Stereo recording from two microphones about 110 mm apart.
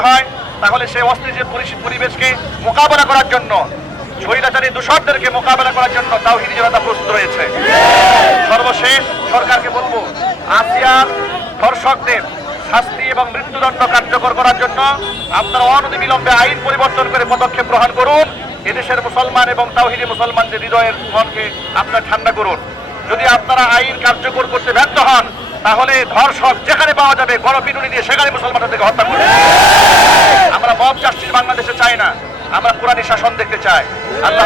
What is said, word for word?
হয় তাহলে সেই অস্থিতিশীল পরিবেশকে মোকাবেলা করার জন্য স্বৈরাচারী দূষরদেরকে মোকাবেলা করার জন্য তাওহীদি জনতা প্রস্তুত রয়েছে। সর্বশেষ সরকারকে বলবো, আসিয়ার ধর্ষকদের শাস্তি এবং মৃত্যুদণ্ড কার্যকর করার জন্য আপনারা অনতিবিলম্বে আইন পরিবর্তন করে পদক্ষেপ গ্রহণ করুন। এদেশের মুসলমান এবং তাওহীদি মুসলমানদের হৃদয়ের মনকে আপনারা ঠান্ডা করুন। যদি আপনারা আইন কার্যকর করতে ব্যর্থ হন তাহলে ধর্ষক যেখানে পাওয়া যাবে গণপিটুনি দিয়ে সেখানে মুসলমানদেরকে হত্যা করবে। আমরা মব জাস্টিস বাংলাদেশে চাই না, আমরা কোরআনী শাসন দেখতে চাই। আল্লাহ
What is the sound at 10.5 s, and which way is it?
A man's voice, 5° right (ahead or behind).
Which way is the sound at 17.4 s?
5° right (ahead or behind).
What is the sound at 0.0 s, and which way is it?
A man's voice, 5° right (ahead or behind).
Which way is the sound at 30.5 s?
Centre (ahead or behind).